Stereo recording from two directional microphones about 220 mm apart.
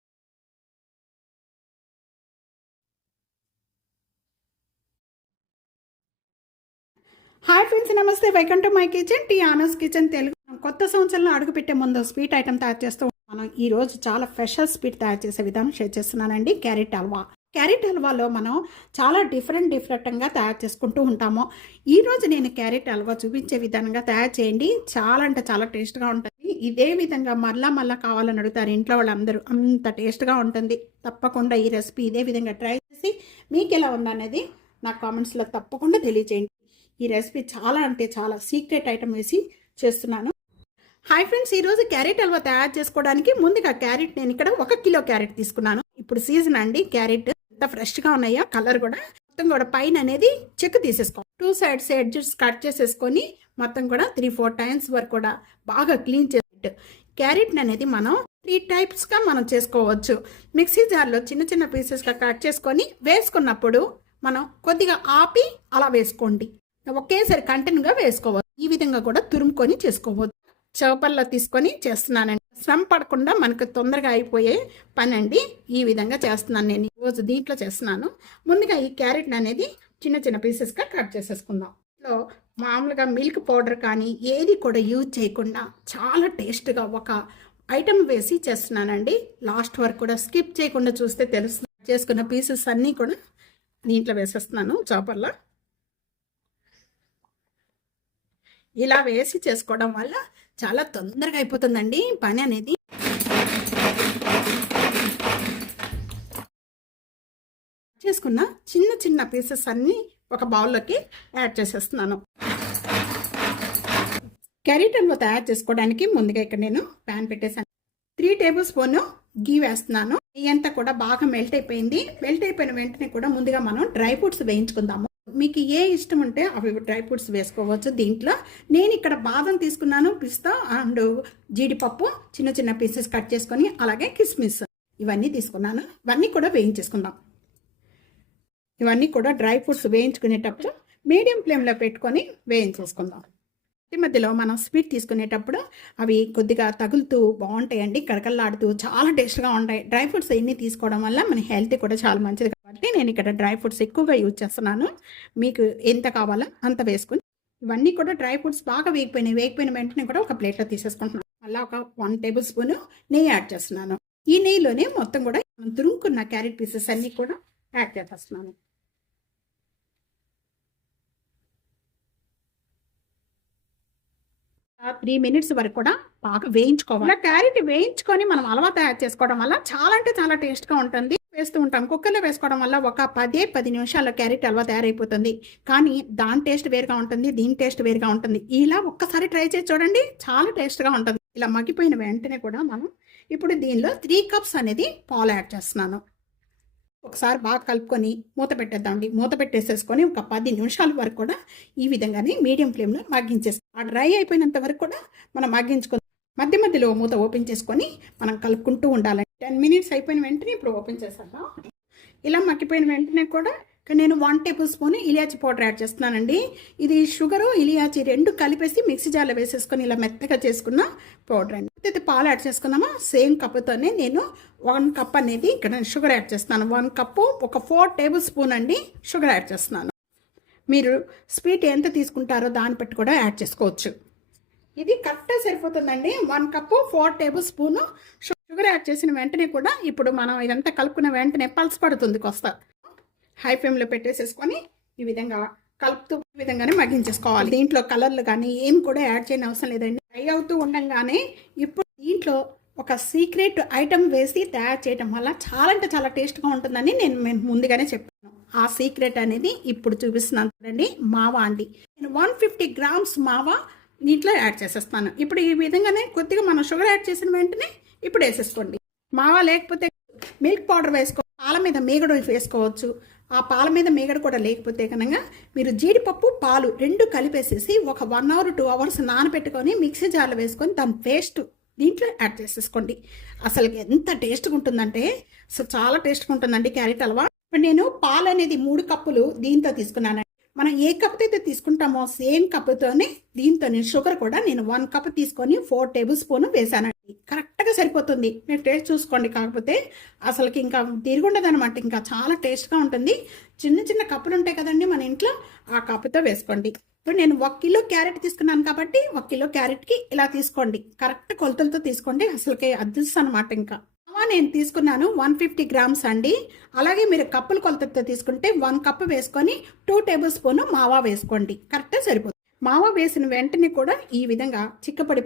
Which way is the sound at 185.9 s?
40° left (ahead or behind).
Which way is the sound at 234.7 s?
30° left (ahead or behind).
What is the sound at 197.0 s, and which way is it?
Speech, 40° left (ahead or behind).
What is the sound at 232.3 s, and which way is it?
A woman's voice, 35° left (ahead or behind).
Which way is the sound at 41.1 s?
45° left (ahead or behind).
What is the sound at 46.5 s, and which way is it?
Speech, 50° left (ahead or behind).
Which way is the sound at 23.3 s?
40° left (ahead or behind).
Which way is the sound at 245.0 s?
35° left (ahead or behind).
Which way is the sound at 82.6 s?
50° left (ahead or behind).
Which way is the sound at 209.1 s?
40° left (ahead or behind).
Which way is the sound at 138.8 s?
40° left (ahead or behind).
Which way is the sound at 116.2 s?
40° left (ahead or behind).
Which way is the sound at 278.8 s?
40° left (ahead or behind).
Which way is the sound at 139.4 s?
35° left (ahead or behind).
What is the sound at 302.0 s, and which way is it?
Speech, 35° left (ahead or behind).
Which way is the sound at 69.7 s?
45° left (ahead or behind).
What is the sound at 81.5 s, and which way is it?
A woman's voice, 35° left (ahead or behind).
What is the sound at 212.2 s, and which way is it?
A woman's voice, 45° left (ahead or behind).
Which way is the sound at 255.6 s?
35° left (ahead or behind).